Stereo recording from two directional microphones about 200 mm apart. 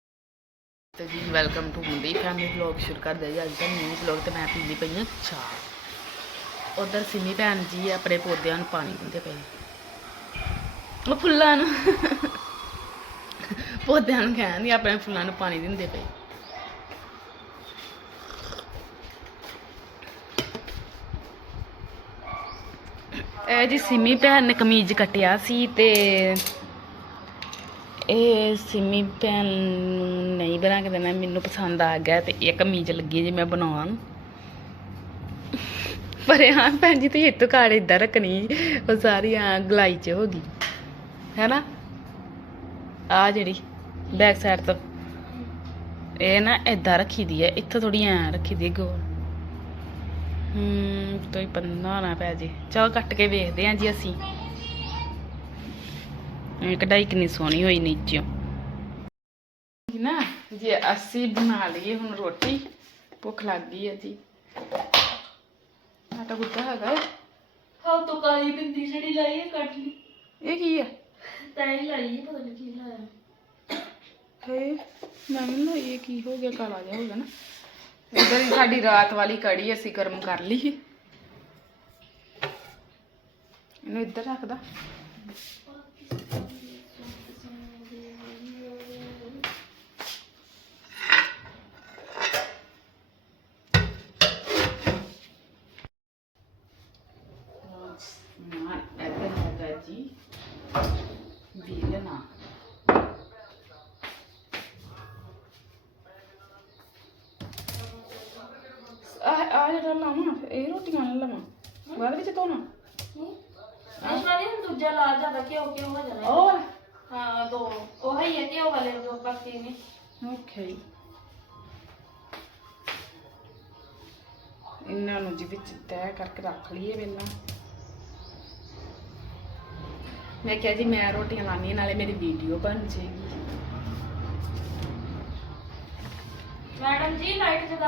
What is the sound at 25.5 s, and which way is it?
A woman's voice, 15° left (ahead or behind).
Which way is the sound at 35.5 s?
10° left (ahead or behind).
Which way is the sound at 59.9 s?
Centre (ahead or behind).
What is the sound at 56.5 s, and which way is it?
Speech, 5° left (ahead or behind).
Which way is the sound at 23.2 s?
5° left (ahead or behind).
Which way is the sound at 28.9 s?
35° left (ahead or behind).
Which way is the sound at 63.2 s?
Centre (ahead or behind).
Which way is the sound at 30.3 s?
30° left (ahead or behind).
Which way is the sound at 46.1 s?
10° left (ahead or behind).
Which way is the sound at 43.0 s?
10° left (ahead or behind).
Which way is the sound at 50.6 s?
5° left (ahead or behind).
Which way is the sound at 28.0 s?
25° left (ahead or behind).